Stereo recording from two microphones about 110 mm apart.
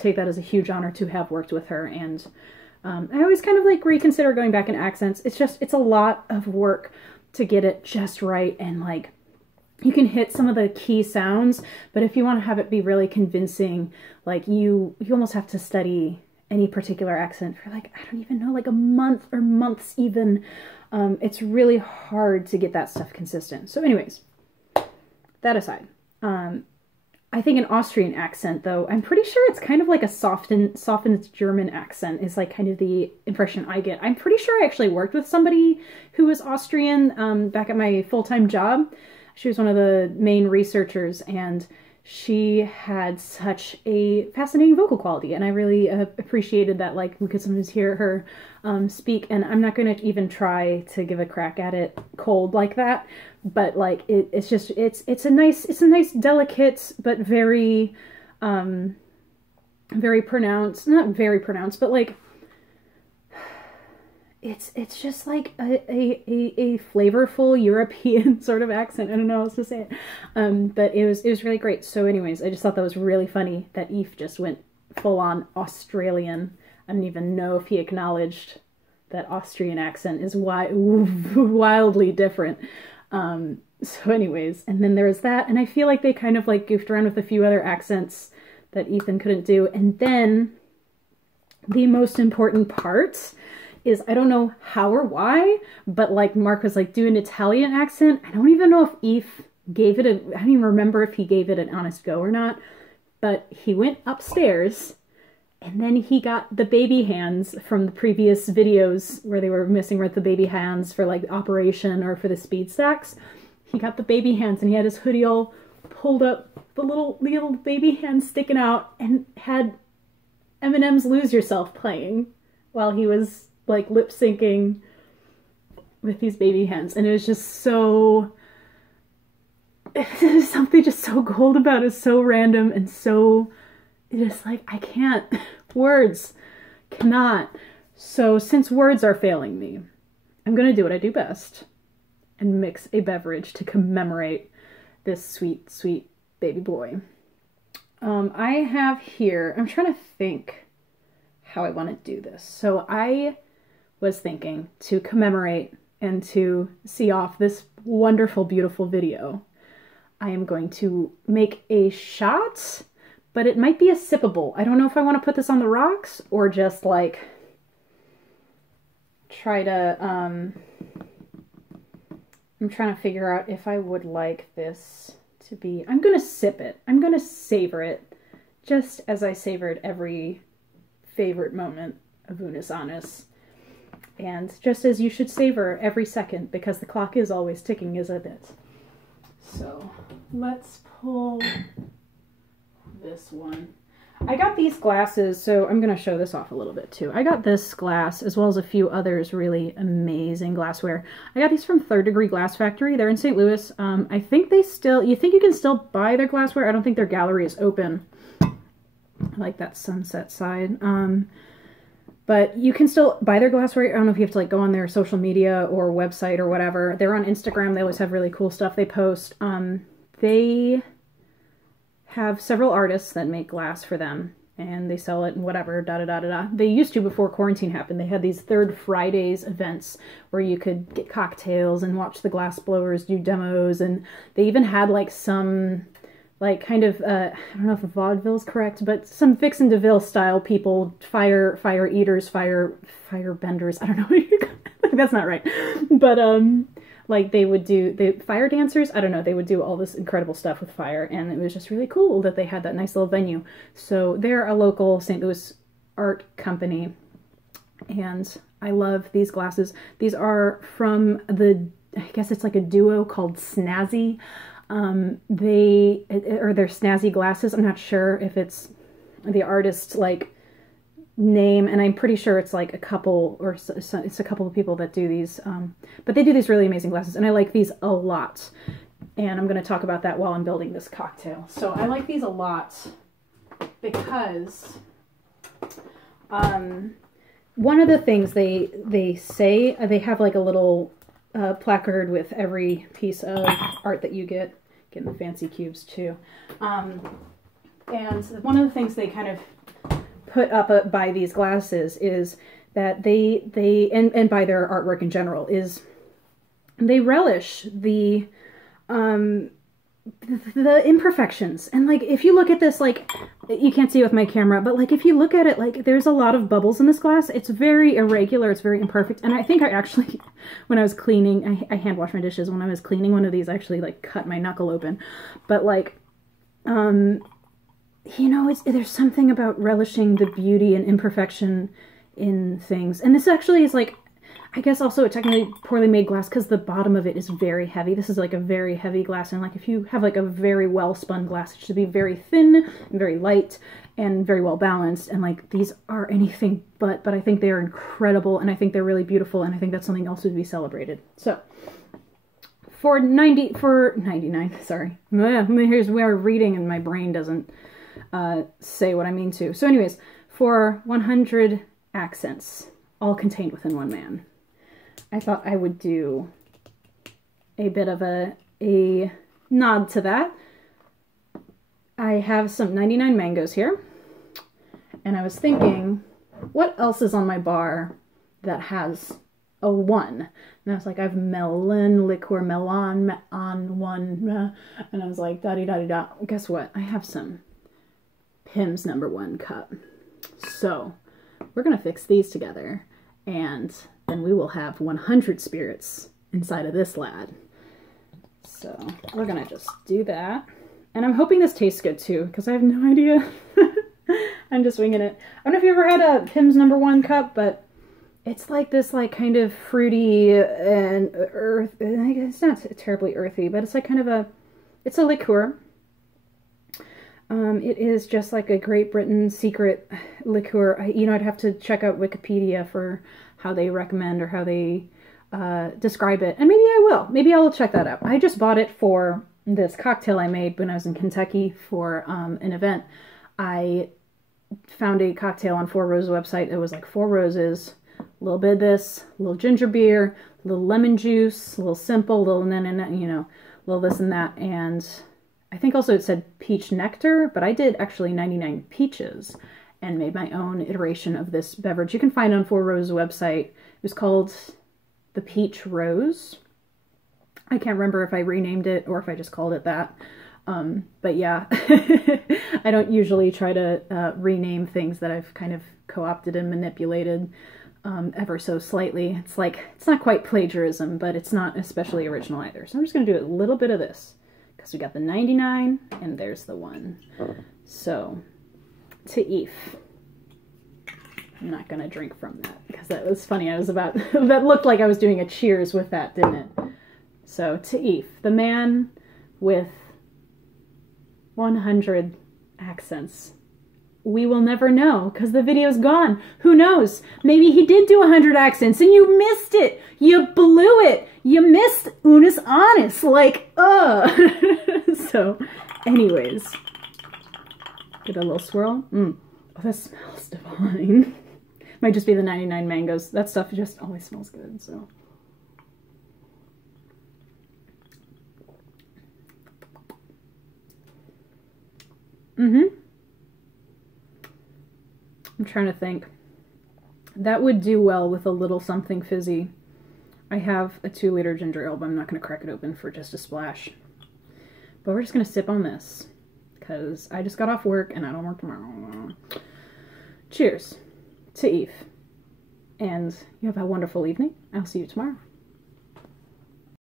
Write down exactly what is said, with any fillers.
take that as a huge honor to have worked with her. And um, I always kind of like reconsider going back in accents. It's just, it's a lot of work to get it just right. And like, you can hit some of the key sounds, but if you want to have it be really convincing, like you, you almost have to study any particular accent for like, I don't even know, like a month or months even. Um, it's really hard to get that stuff consistent. So anyways, that aside, um, I think an Austrian accent though, I'm pretty sure it's kind of like a softened, softened German accent is like kind of the impression I get. I'm pretty sure I actually worked with somebody who was Austrian um, back at my full-time job. She was one of the main researchers, and she had such a fascinating vocal quality, and I really uh, appreciated that, like, we could sometimes hear her um, speak, and I'm not going to even try to give a crack at it cold like that, but, like, it, it's just, it's, it's a nice, it's a nice, delicate, but very, um, very pronounced, not very pronounced, but, like, it's, it's just, like, a, a, a, a flavorful European sort of accent. I don't know how else to say it. Um, but it was, it was really great. So anyways, I just thought that was really funny that Yves just went full-on Australian. I don't even know if he acknowledged that Austrian accent is wi wildly different. Um, so anyways, and then there was that, and I feel like they kind of, like, goofed around with a few other accents that Ethan couldn't do. And then the most important part is, I don't know how or why, but like Mark was like, do an Italian accent. I don't even know if Yves gave it a, I don't even remember if he gave it an honest go or not, but he went upstairs and then he got the baby hands from the previous videos where they were messing with the baby hands for like the operation or for the speed stacks. He got the baby hands and he had his hoodie all pulled up, the little, the little baby hands sticking out, and had Eminem's Lose Yourself playing while he was like lip syncing with these baby hands. And it was just so, there's something just so gold about it, so random and so, just like, I can't, words cannot. So since words are failing me, I'm gonna do what I do best and mix a beverage to commemorate this sweet, sweet baby boy. Um, I have here, I'm trying to think how I want to do this. So I was thinking to commemorate and to see off this wonderful, beautiful video, I am going to make a shot, but it might be a sippable. I don't know if I want to put this on the rocks or just like try to, um, I'm trying to figure out if I would like this to be, I'm going to sip it. I'm going to savor it just as I savored every favorite moment of Unus Annus. And just as you should savor every second, because the clock is always ticking, isn't it? So let's pull this one. I got these glasses, so I'm going to show this off a little bit too. I got this glass as well as a few others really amazing glassware. I got these from Third Degree Glass Factory. They're in Saint Louis. Um, I think they still, you think you can still buy their glassware. I don't think their gallery is open. I like that sunset side. Um, But you can still buy their glassware. I don't know if you have to like go on their social media or website or whatever. They're on Instagram. They always have really cool stuff they post. Um, they have several artists that make glass for them and they sell it and whatever, da da da da da. They used to before quarantine happened. They had these Third Fridays events where you could get cocktails and watch the glass blowers do demos. And they even had like some like kind of, uh, I don't know if vaudeville is correct, but some Vixen DeVille style people, fire, fire eaters, fire, fire benders. I don't know what you call it. That's not right. But, um, like they would do, the fire dancers, I don't know, they would do all this incredible stuff with fire. And it was just really cool that they had that nice little venue. So they're a local Saint Louis art company. And I love these glasses. These are from the, I guess it's like a duo called Snazzy. Um, they, or they're Snazzy Glasses. I'm not sure if it's the artist's like name, and I'm pretty sure it's like a couple, or it's a couple of people that do these, um, but they do these really amazing glasses, and I like these a lot, and I'm going to talk about that while I'm building this cocktail. So I like these a lot because Um, one of the things they, they say, uh, they have like a little uh, placard with every piece of art that you get. Getting the fancy cubes too. Um, and one of the things they kind of put up uh, by these glasses is that they, they and, and by their artwork in general, is they relish the, um, the imperfections. And like, if you look at this, like, you can't see it with my camera, but like, if you look at it, like, there's a lot of bubbles in this glass. It's very irregular. It's very imperfect. And I think I actually, when I was cleaning, I, I hand washed my dishes. When I was cleaning one of these, I actually like cut my knuckle open. But like, um, you know, it's, there's something about relishing the beauty and imperfection in things. And this actually is like, I guess also a technically poorly made glass because the bottom of it is very heavy. This is like a very heavy glass, and like if you have like a very well spun glass, it should be very thin and very light and very well balanced, and like these are anything but, but I think they are incredible, and I think they're really beautiful, and I think that's something else to be celebrated. So for ninety, for ninety-nine, sorry, here's where reading and my brain doesn't uh, say what I mean to. So anyways, for one hundred accents, all contained within one man, I thought I would do a bit of a, a nod to that. I have some ninety-nine mangoes here, and I was thinking, what else is on my bar that has a one? And I was like, I have melon, liqueur, melon, on one, and I was like, da-di-da-di-da. Guess what? I have some Pimm's number one cup. So we're gonna fix these together, and then we will have one hundred spirits inside of this lad. So we're gonna just do that. And I'm hoping this tastes good too, because I have no idea. I'm just winging it. I don't know if you ever had a Pimm's number one cup, but it's like this like kind of fruity and earth, it's not terribly earthy, but it's like kind of a, it's a liqueur. Um, it is just like a Great Britain secret liqueur. I, you know, I'd have to check out Wikipedia for how they recommend or how they uh, describe it. And maybe I will. Maybe I'll check that out. I just bought it for this cocktail I made when I was in Kentucky for um, an event. I found a cocktail on Four Roses website. It was like four roses, a little bit of this, a little ginger beer, a little lemon juice, a little simple, a little, and then, you know, a little this and that. And I think also it said peach nectar, but I did actually ninety-nine peaches and made my own iteration of this beverage. You can find it on Four Roses website. It was called the Peach Rose. I can't remember if I renamed it or if I just called it that. Um, but yeah, I don't usually try to uh, rename things that I've kind of co-opted and manipulated um, ever so slightly. It's like, it's not quite plagiarism, but it's not especially original either. So I'm just going to do a little bit of this. Because we got the ninety-nine, and there's the one. So, to Eve. I'm not going to drink from that, because that was funny. I was about, that looked like I was doing a cheers with that, didn't it? So, to Eve, the man with one hundred accents. We will never know, because the video's gone. Who knows? Maybe he did do one hundred accents, and you missed it! You blew it! You missed Unus Annus! Like, ugh! So, anyways. Get a little swirl. Mm. Oh, that smells divine. Might just be the ninety-nine mangoes. That stuff just always smells good, so. Mm-hmm. I'm trying to think. That would do well with a little something fizzy. I have a two liter ginger ale, but I'm not going to crack it open for just a splash. But we're just going to sip on this, because I just got off work and I don't work tomorrow. Cheers to Eve. And you have a wonderful evening. I'll see you tomorrow.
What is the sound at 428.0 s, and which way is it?
Speech, 5° left (ahead or behind).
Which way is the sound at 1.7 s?
20° left (ahead or behind).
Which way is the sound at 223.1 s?
10° left (ahead or behind).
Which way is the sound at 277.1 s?
15° left (ahead or behind).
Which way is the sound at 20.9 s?
10° left (ahead or behind).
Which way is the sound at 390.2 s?
25° left (ahead or behind).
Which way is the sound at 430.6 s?
20° left (ahead or behind).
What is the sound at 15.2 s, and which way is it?
A woman's voice, centre (ahead or behind).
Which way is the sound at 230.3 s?
10° left (ahead or behind).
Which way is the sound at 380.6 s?
Centre (ahead or behind).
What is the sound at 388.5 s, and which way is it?
Speech, 20° left (ahead or behind).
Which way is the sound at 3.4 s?
15° left (ahead or behind).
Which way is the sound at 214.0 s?
5° left (ahead or behind).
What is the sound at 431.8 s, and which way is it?
Speech, 10° left (ahead or behind).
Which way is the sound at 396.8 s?
15° left (ahead or behind).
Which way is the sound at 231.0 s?
20° left (ahead or behind).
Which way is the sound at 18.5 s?
5° left (ahead or behind).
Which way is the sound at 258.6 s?
10° left (ahead or behind).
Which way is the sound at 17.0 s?
15° left (ahead or behind).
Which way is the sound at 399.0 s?
20° left (ahead or behind).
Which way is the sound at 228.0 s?
20° left (ahead or behind).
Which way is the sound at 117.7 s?
20° left (ahead or behind).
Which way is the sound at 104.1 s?
25° left (ahead or behind).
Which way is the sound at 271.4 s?
5° left (ahead or behind).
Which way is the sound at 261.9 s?
10° left (ahead or behind).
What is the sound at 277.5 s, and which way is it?
Speech, 5° left (ahead or behind).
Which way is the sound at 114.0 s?
10° left (ahead or behind).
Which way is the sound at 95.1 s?
10° left (ahead or behind).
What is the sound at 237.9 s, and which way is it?
Speech, 10° left (ahead or behind).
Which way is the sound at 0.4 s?
30° left (ahead or behind).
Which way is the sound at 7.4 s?
15° left (ahead or behind).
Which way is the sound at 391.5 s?
20° left (ahead or behind).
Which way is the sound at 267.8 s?
5° left (ahead or behind).